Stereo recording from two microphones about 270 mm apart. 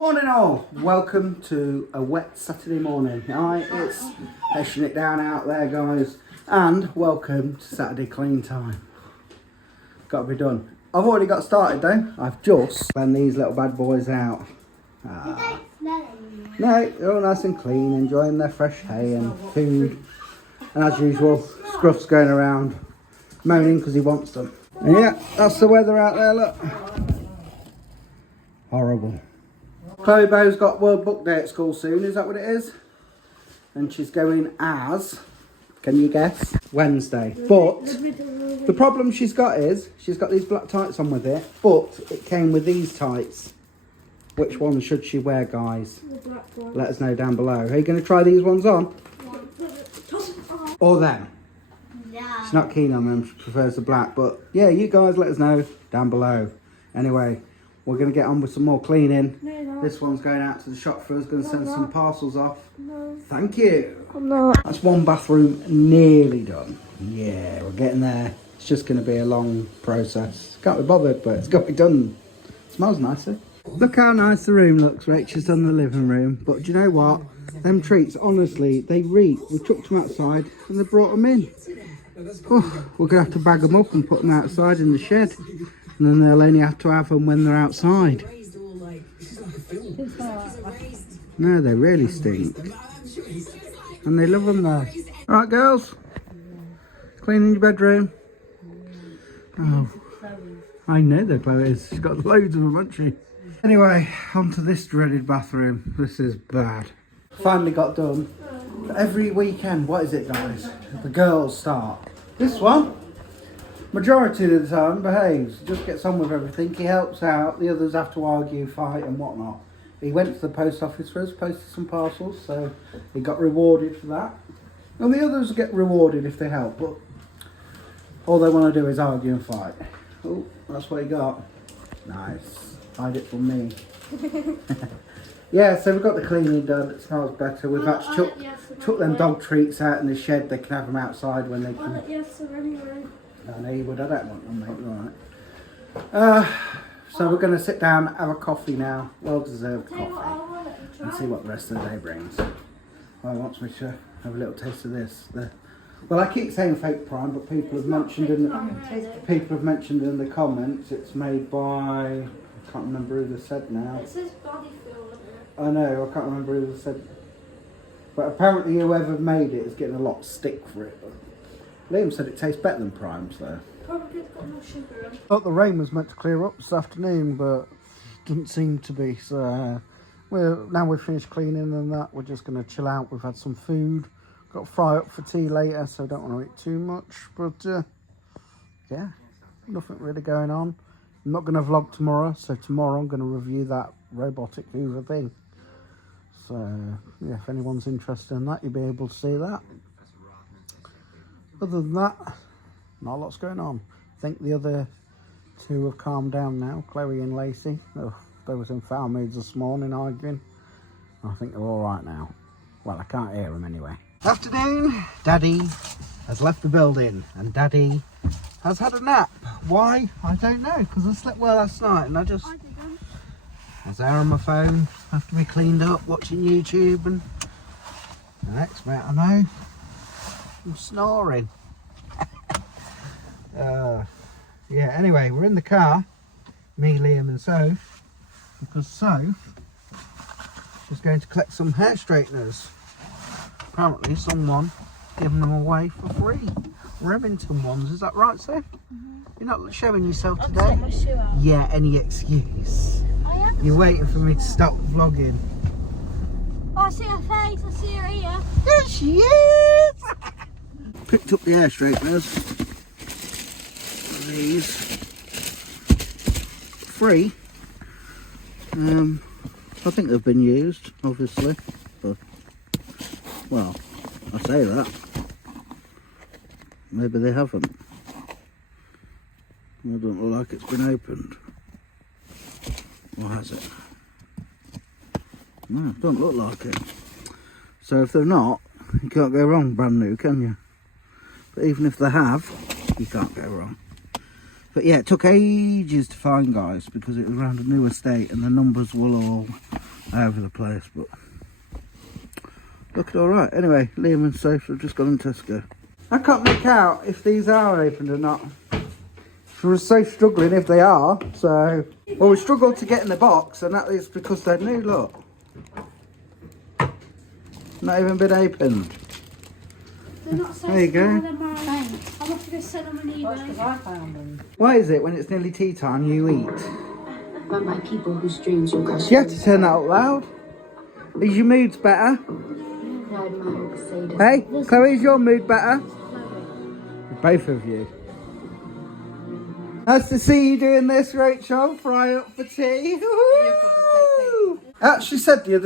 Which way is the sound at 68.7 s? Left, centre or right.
Centre.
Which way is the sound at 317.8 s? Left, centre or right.
Left.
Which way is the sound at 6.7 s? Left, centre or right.
Centre.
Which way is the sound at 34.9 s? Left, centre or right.
Centre.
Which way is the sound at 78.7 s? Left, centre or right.
Centre.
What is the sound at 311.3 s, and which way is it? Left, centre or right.
Speech, right.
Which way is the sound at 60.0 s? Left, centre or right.
Left.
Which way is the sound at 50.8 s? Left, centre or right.
Left.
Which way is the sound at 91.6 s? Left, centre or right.
Left.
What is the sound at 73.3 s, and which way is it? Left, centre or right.
Speech, left.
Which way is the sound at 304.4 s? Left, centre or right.
Left.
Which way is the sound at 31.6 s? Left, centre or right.
Centre.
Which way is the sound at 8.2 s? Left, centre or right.
Centre.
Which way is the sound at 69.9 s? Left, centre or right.
Left.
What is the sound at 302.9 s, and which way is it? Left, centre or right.
Speech, left.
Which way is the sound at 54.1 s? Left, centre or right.
Left.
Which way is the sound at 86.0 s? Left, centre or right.
Left.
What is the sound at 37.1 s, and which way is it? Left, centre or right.
Speech, centre.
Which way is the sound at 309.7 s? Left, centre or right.
Centre.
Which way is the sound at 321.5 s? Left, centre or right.
Centre.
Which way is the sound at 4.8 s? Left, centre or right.
Centre.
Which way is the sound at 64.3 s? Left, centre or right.
Centre.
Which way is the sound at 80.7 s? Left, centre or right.
Left.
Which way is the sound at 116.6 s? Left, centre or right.
Centre.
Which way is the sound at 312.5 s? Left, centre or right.
Left.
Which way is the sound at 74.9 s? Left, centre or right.
Centre.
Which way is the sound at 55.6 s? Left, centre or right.
Left.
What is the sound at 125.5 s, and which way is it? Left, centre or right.
Speech, centre.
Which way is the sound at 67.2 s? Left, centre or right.
Left.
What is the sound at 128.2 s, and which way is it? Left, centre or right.
Speech, centre.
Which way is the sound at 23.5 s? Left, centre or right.
Centre.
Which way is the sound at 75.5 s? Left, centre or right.
Left.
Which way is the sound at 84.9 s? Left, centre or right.
Centre.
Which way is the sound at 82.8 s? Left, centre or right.
Left.